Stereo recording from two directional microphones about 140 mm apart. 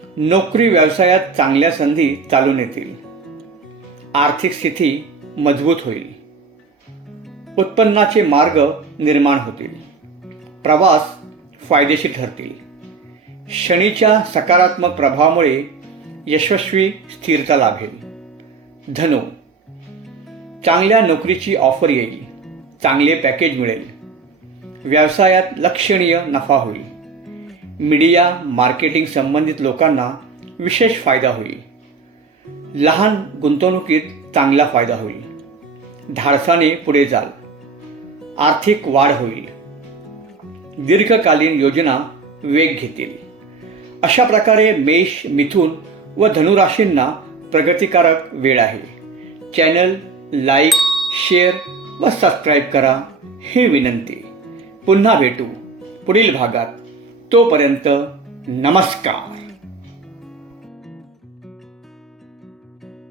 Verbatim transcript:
नोकरी व्यवसायात चांगल्या संधी चालून येतील. आर्थिक स्थिती मजबूत होईल. उत्पन्नाचे मार्ग निर्माण होतील. प्रवास फायदेशीर ठरतील. शनीच्या सकारात्मक प्रभावामुळे यशस्वी स्थिरता लाभेल. धनु, चांगल्या नोकरीची ऑफर येईल. चांगले पॅकेज मिळेल. व्यवसायात लक्षणीय नफा होईल. मीडिया मार्केटिंग संबंधित लोकांना विशेष फायदा होईल. लहान गुंतवणुकीत चांगला फायदा होईल. धाडसाने पुढे जाल. आर्थिक वाढ होईल. दीर्घकालीन योजना वेग घेतील. अशा प्रकारे मेष, मिथुन व धनुराशींना प्रगतिकारक वेळ आहे. चॅनल लाईक, शेअर व सबस्क्राईब करा ही विनंती. पुन्हा भेटू पुढील भागात. तोपर्यंत नमस्कार.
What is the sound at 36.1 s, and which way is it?
Speech, 50° right (ahead or behind).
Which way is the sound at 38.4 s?
50° right (ahead or behind).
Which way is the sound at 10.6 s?
45° right (ahead or behind).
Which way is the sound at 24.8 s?
50° right (ahead or behind).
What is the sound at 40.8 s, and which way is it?
Speech, 50° right (ahead or behind).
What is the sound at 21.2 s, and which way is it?
Speech, 50° right (ahead or behind).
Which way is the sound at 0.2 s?
45° right (ahead or behind).